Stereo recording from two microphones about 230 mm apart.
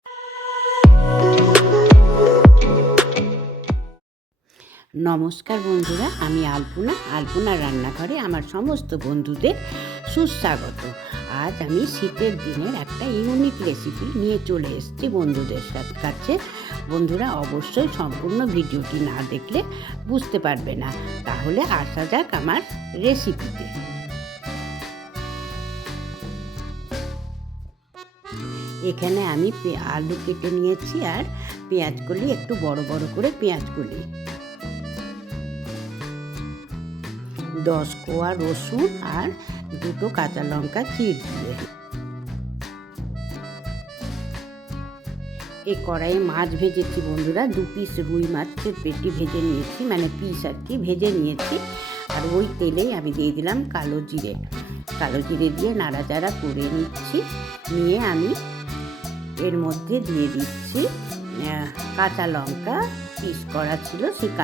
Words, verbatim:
নমস্কার বন্ধুরা, আমি আলপনা আলপনা রান্নাঘরে আমার সমস্ত বন্ধুদের সুস্বাগত। আজ আমি শীতের দিনের একটা ইউনিক রেসিপি নিয়ে চলে এসেছি বন্ধুদের কাছে। বন্ধুরা অবশ্যই সম্পূর্ণ ভিডিওটি না দেখলে বুঝতে পারবে না। তাহলে আসা যাক আমার রেসিপিতে। এখানে আমি আলু কেটে নিয়েছি আর পেঁয়াজগুলি একটু বড় বড় করে পেঁয়াজগুলি, দশ কোয়া রসুন আর দুটো কাঁচা লঙ্কা চিড় দিয়ে এই কড়াইয়ে মাছ ভেজেছি বন্ধুরা। দু পিস রুই মাছের পেটি ভেজে নিয়েছি, মানে পিস আর কি ভেজে নিয়েছি। আর ওই তেলেই আমি দিয়ে দিলাম কালো জিরে। কালো জিরে দিয়ে নাড়াচাড়া করে নিচ্ছি। নিয়ে আমি এর মধ্যে দিয়ে দিচ্ছি কাঁচা লঙ্কা পিস করা ছিল, সেই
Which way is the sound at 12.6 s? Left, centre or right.
Centre.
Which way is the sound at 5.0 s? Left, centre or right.
Centre.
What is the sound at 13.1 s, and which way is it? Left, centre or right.
Speech, centre.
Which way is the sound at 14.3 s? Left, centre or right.
Centre.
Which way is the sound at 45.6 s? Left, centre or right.
Centre.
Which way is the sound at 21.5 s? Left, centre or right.
Centre.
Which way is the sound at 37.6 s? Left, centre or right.
Centre.